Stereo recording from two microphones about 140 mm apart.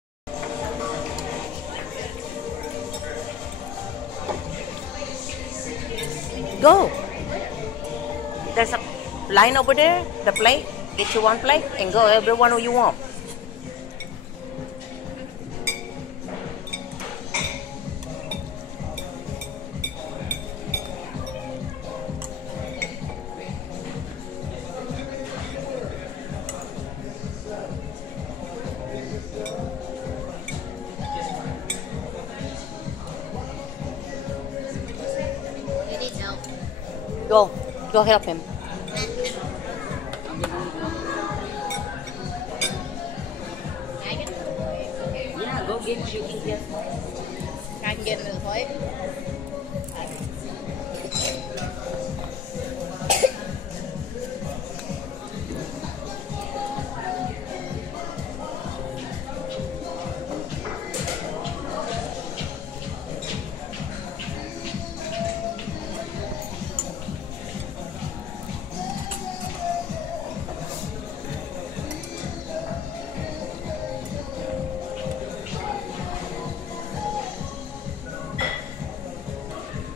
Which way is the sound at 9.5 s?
35° left (ahead or behind).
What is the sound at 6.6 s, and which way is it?
Speech, 35° left (ahead or behind).